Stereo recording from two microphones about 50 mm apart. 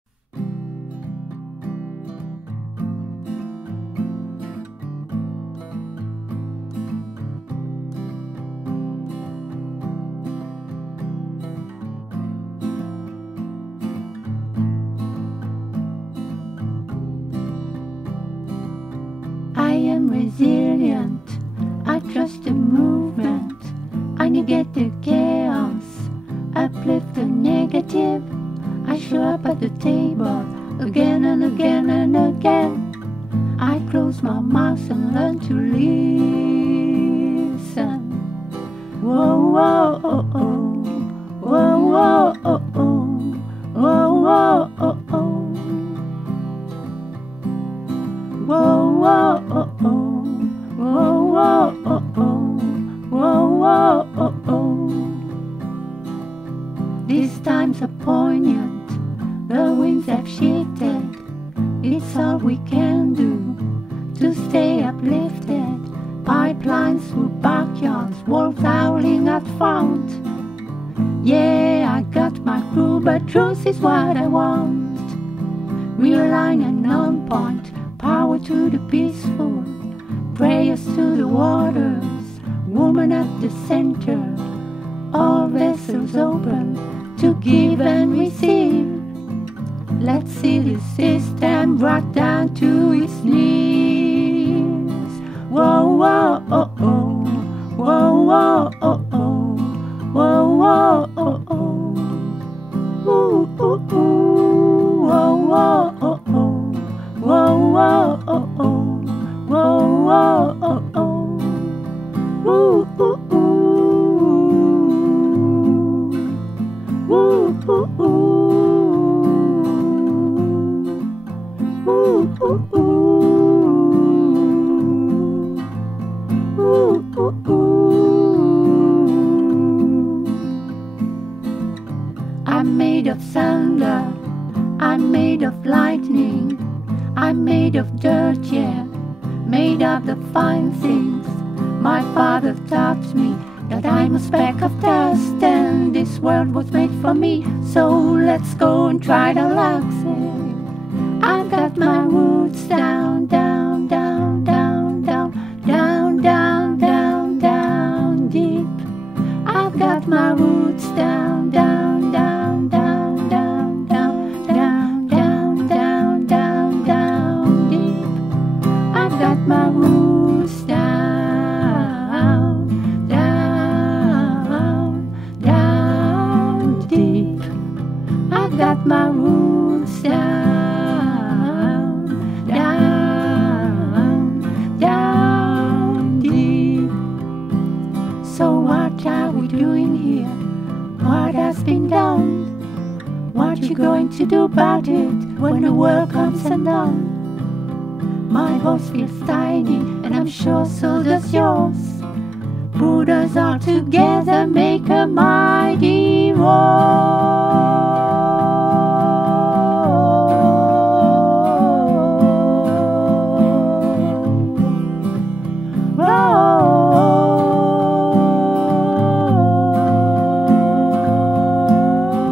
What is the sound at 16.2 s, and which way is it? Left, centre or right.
Music, centre.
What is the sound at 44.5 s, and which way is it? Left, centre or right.
Music, centre.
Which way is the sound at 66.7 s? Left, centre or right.
Centre.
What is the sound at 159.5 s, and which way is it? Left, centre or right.
Child singing, centre.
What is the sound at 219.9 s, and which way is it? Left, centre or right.
Music, centre.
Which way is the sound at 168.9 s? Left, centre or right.
Centre.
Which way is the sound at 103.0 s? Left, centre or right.
Centre.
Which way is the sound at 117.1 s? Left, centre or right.
Centre.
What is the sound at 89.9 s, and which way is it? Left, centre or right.
Music, centre.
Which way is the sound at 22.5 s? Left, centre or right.
Centre.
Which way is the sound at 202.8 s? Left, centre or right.
Centre.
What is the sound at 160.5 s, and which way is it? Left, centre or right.
Music, centre.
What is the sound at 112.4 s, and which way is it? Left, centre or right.
Music, centre.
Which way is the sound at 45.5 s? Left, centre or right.
Centre.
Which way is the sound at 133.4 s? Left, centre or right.
Centre.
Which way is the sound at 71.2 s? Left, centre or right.
Centre.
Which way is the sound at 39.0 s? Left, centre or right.
Centre.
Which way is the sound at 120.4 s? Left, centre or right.
Centre.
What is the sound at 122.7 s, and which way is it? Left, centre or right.
Music, centre.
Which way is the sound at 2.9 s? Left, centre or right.
Centre.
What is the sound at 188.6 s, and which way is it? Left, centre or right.
Music, centre.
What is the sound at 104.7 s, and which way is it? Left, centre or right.
Music, centre.